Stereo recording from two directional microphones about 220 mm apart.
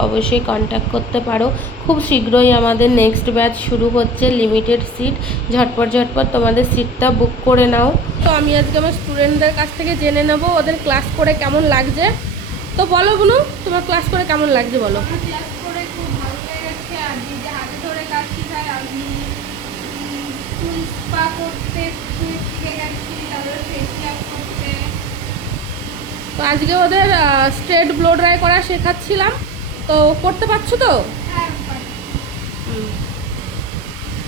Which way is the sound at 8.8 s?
25° right (ahead or behind).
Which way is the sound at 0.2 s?
5° left (ahead or behind).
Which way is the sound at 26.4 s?
15° right (ahead or behind).